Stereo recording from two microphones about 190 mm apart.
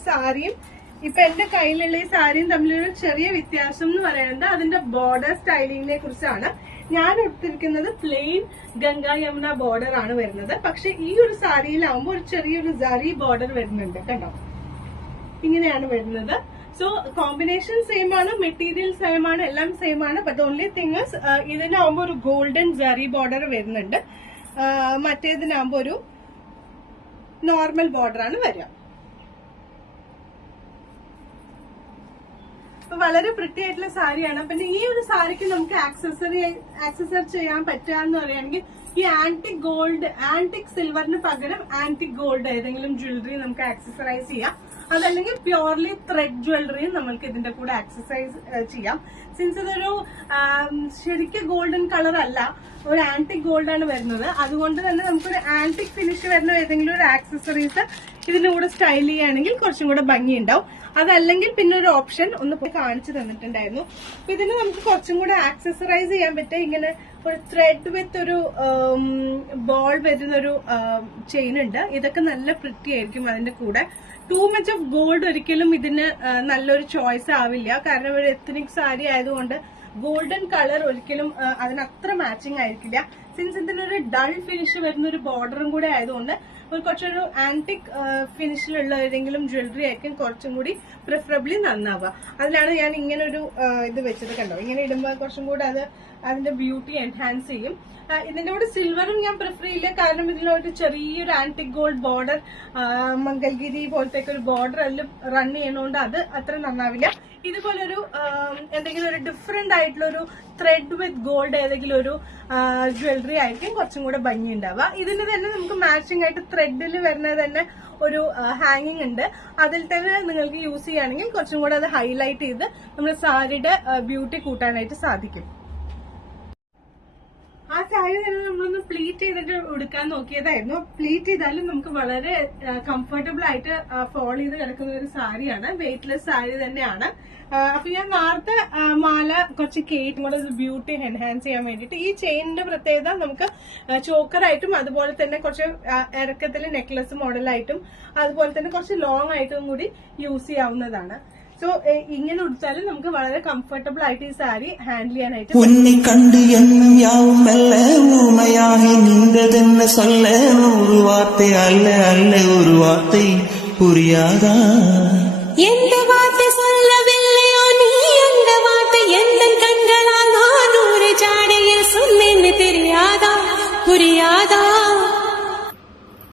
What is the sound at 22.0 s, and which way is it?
A woman's voice, 35° right (ahead or behind).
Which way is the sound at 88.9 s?
50° right (ahead or behind).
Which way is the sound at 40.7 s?
20° right (ahead or behind).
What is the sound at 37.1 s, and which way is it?
A woman's voice, 20° right (ahead or behind).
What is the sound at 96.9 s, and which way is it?
A woman's voice, 25° right (ahead or behind).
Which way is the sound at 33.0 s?
5° right (ahead or behind).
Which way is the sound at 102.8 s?
20° right (ahead or behind).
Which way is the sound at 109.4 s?
15° right (ahead or behind).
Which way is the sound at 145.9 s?
55° right (ahead or behind).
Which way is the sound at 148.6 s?
15° right (ahead or behind).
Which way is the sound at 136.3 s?
25° right (ahead or behind).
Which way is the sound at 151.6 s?
10° right (ahead or behind).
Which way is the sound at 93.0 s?
45° right (ahead or behind).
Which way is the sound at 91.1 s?
50° right (ahead or behind).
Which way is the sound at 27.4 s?
60° right (ahead or behind).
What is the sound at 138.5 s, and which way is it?
A woman's voice, 35° right (ahead or behind).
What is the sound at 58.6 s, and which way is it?
A woman's voice, 35° right (ahead or behind).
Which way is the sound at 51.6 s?
15° right (ahead or behind).